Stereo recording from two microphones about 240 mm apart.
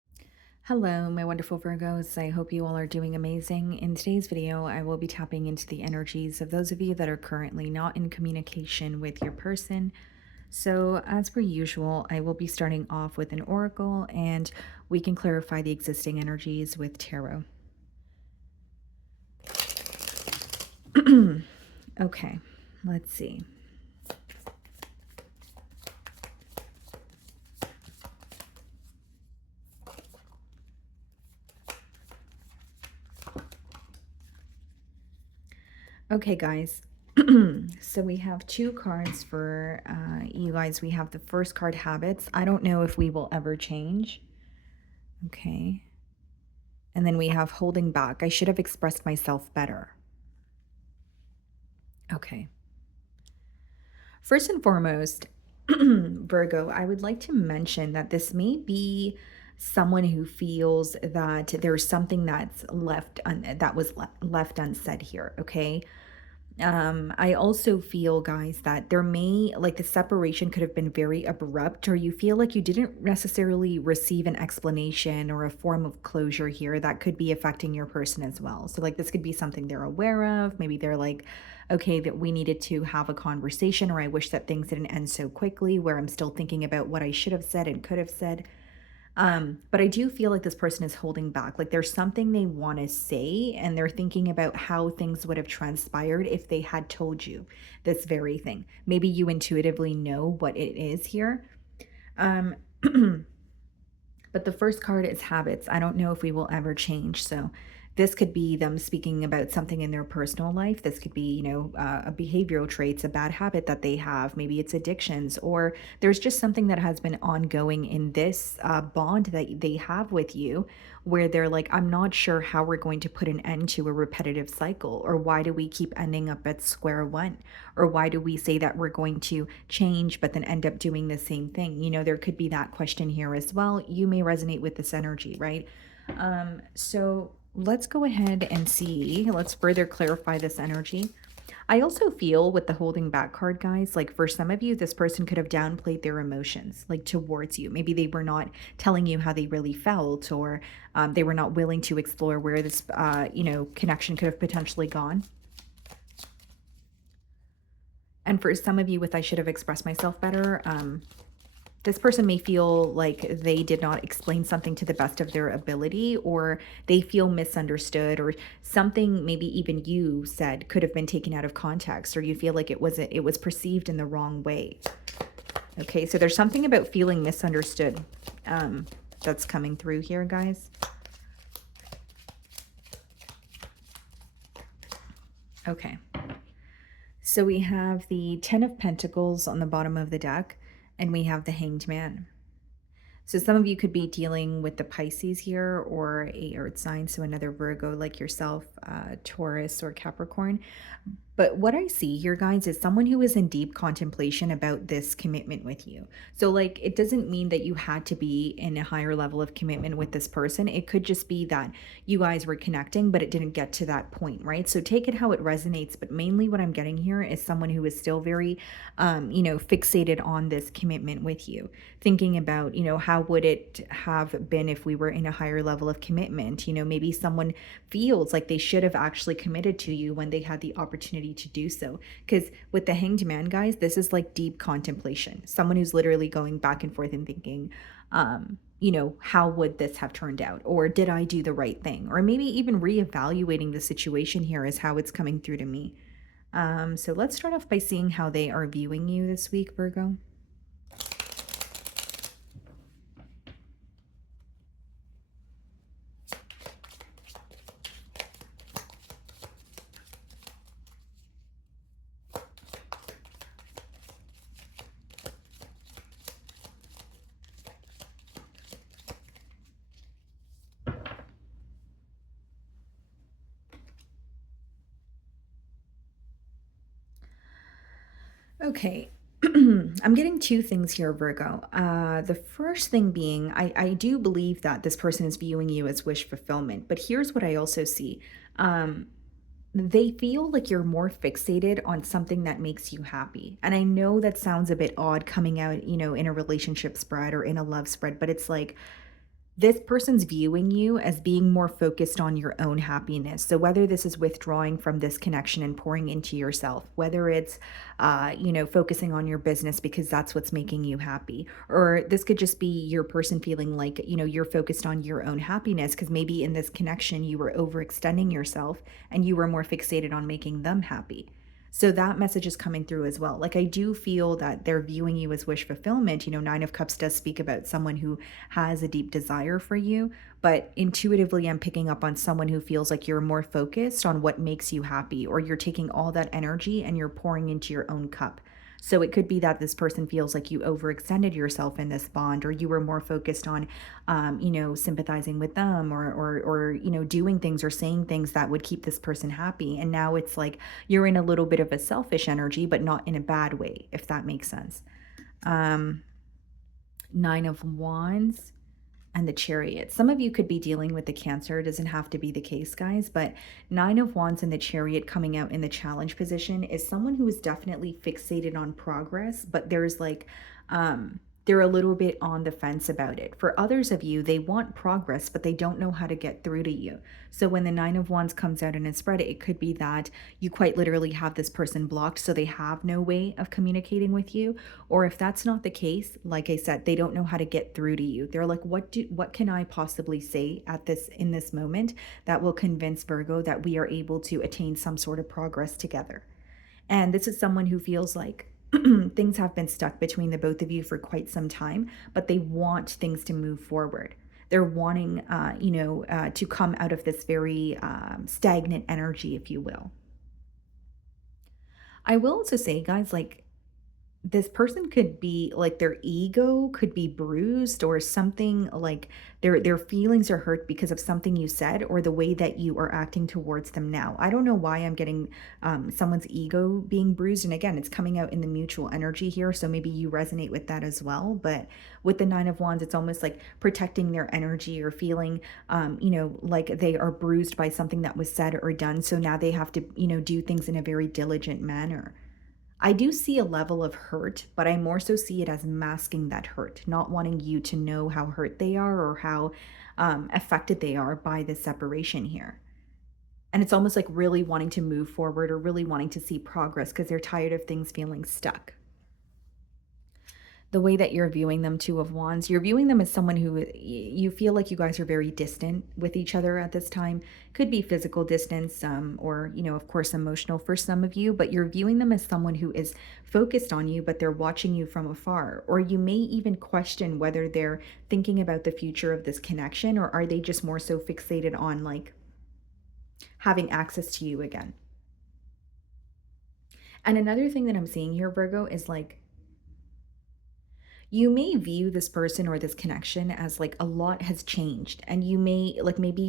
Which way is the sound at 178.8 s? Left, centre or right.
Right.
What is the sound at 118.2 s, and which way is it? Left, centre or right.
Speech, right.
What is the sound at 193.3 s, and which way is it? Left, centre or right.
A woman's voice, right.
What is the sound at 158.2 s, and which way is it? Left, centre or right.
Speech, right.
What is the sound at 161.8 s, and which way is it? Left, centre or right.
Speech, right.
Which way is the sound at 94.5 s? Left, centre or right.
Right.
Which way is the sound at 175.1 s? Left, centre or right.
Centre.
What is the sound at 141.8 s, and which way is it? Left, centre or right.
Speech, right.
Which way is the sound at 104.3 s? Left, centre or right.
Right.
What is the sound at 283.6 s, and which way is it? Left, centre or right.
Speech, right.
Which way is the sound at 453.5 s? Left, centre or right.
Right.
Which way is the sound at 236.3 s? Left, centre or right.
Right.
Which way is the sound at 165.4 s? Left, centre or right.
Right.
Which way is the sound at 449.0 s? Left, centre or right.
Right.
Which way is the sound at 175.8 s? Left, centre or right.
Right.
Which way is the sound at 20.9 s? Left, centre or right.
Right.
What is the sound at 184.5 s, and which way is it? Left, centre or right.
Chopping, right.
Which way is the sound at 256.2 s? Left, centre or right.
Centre.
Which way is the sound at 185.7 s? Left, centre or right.
Right.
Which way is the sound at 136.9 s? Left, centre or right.
Right.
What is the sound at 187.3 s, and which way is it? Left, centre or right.
A woman's voice, right.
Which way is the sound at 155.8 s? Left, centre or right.
Right.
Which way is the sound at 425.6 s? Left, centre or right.
Right.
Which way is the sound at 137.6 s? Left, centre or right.
Right.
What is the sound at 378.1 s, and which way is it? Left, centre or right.
Speech, right.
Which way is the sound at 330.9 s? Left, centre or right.
Right.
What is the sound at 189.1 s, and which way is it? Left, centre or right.
A woman's voice, right.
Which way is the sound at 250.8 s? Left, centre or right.
Right.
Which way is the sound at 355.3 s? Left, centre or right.
Right.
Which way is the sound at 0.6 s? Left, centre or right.
Right.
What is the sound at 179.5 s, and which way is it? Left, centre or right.
Speech, right.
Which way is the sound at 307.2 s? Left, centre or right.
Right.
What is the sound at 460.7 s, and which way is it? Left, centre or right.
Speech, right.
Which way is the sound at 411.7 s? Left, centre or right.
Right.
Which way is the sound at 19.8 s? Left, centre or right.
Centre.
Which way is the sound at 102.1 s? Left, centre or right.
Right.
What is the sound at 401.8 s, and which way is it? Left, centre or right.
Speech, right.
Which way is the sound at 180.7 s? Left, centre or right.
Centre.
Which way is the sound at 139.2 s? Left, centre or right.
Right.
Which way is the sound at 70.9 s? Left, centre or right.
Right.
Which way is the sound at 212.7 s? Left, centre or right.
Right.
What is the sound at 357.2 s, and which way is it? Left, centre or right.
Speech, right.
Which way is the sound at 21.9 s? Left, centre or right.
Right.